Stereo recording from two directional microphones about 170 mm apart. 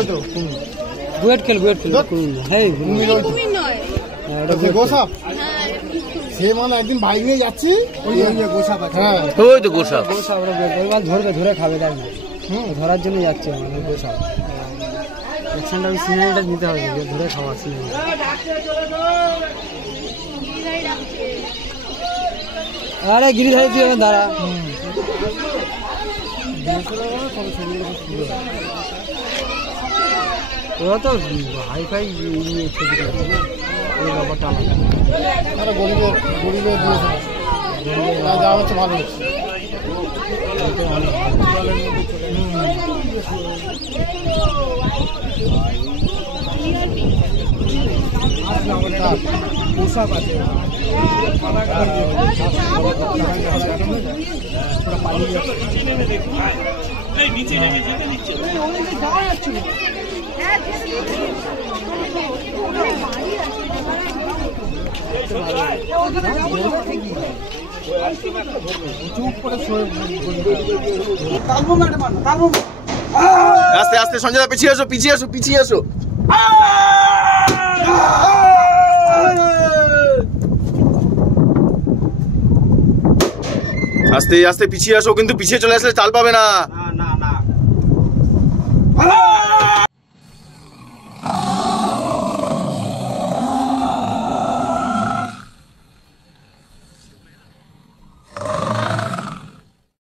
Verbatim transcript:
বুয়েট খেল বুয়েট খেল হ্যাঁ তুমি নয় এটা গোসাপ হ্যাঁ সে মানে একদিন বাইক নিয়ে যাচ্ছি ওই যে গোসাপ আছে হ্যাঁ ওই তো গোসাপ গোসাপ ওরা বেকার ধরে ধরে খাবে তাই হুম ধরার জন্য যাচ্ছে মানে গোসাপ অ্যাকশনটা ওই সিনারিটা নিতে হবে ধরে খাওয়া সিনারি আরে গিরিধারী তুই দাঁড়া হুম ওরা তো হাই ফাই ছবি করছে না ওই ব্যাপারটা আলাদা গরিবের গরিবের দিয়েছে যা হচ্ছে ভালো হচ্ছে পোশাক আছে নিচে নেমে জিতে নিচ্ছে যাওয়া যাচ্ছে না আস্তে আস্তে সঞ্জয় পিছিয়ে আসো পিছিয়ে আসো পিছিয়ে আসো আস্তে আস্তে পিছিয়ে আসো কিন্তু পিছিয়ে চলে আসলে চাল পাবে না না না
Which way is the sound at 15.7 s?
30° right (ahead or behind).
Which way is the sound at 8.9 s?
30° right (ahead or behind).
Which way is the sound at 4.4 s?
40° right (ahead or behind).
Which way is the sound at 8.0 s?
50° right (ahead or behind).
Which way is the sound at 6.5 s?
25° right (ahead or behind).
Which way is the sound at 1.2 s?
20° right (ahead or behind).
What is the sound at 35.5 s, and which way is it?
Speech, 30° right (ahead or behind).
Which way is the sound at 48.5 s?
35° right (ahead or behind).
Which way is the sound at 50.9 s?
35° right (ahead or behind).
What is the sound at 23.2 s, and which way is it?
Speech, 25° right (ahead or behind).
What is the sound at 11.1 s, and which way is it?
Speech, 45° right (ahead or behind).